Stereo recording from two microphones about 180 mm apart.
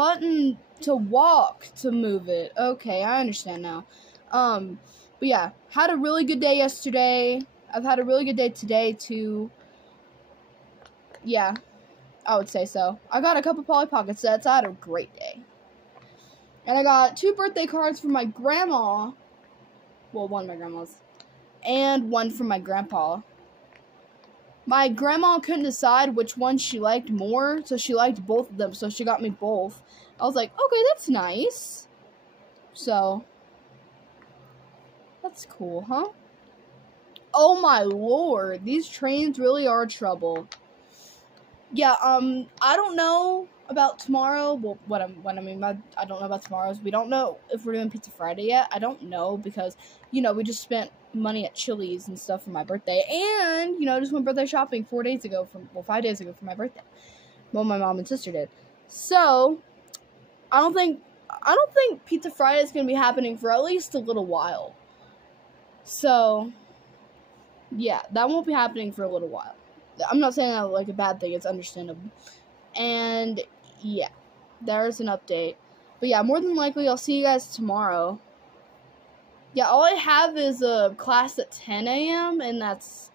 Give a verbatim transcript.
button to walk to move it. Okay, I understand now. Um, but yeah, had a really good day yesterday. I've had a really good day today too. Yeah, I would say so. I got a couple Polly Pocket sets. I had a great day. And I got two birthday cards from my grandma. Well, one of my grandma's. And one from my grandpa. My grandma couldn't decide which one she liked more, so she liked both of them, so she got me both. I was like, okay, that's nice. So, that's cool, huh? Oh my lord, these trains really are trouble. Yeah, um, I don't know about tomorrow. Well, what, I'm, what I mean by I don't know about tomorrow's, we don't know if we're doing Pizza Friday yet. I don't know because, you know, we just spent money at Chili's and stuff for my birthday, and you know, just went birthday shopping four days ago from well five days ago for my birthday. Well, my mom and sister did. So I don't think I don't think Pizza Friday is gonna be happening for at least a little while. So yeah, that won't be happening for a little while. I'm not saying that like a bad thing, it's understandable. And yeah, there's an update. But yeah, more than likely I'll see you guys tomorrow. Yeah, all I have is a class at ten A M and that's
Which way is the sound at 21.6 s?
30° left (ahead or behind).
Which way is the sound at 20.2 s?
30° left (ahead or behind).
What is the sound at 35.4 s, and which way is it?
A woman's voice, 30° left (ahead or behind).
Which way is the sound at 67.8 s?
30° left (ahead or behind).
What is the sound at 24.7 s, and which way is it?
Speech, 25° left (ahead or behind).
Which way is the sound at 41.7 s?
30° left (ahead or behind).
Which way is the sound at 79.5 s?
25° left (ahead or behind).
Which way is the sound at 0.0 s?
30° left (ahead or behind).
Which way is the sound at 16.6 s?
25° left (ahead or behind).